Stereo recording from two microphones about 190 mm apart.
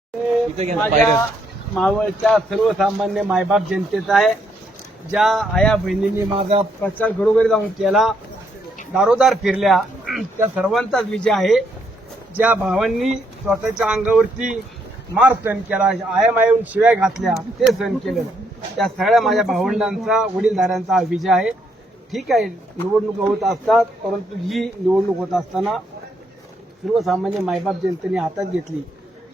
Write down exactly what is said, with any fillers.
माझ्या मावळच्या सर्वसामान्य मायबाप जनतेचा आहे. ज्या आया बहिणींनी माझा प्रचार घरोघरी जाऊन केला, दारोदार फिरल्या, त्या सर्वांचाच विजय आहे. ज्या भावांनी स्वतःच्या अंगावरती मार सहन केला, आया मायेऊन शिव्या घातल्या, ते सहन केलं, त्या सगळ्या माझ्या भावंडांचा, वडीलधाऱ्यांचा हा विजय आहे. ठीक आहे, निवडणुका होत असतात, परंतु ही निवडणूक होत असताना सर्वसामान्य मायबाप जनतेने हातात घेतली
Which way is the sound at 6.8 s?
5° left (ahead or behind).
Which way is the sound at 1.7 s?
5° left (ahead or behind).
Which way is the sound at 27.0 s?
Centre (ahead or behind).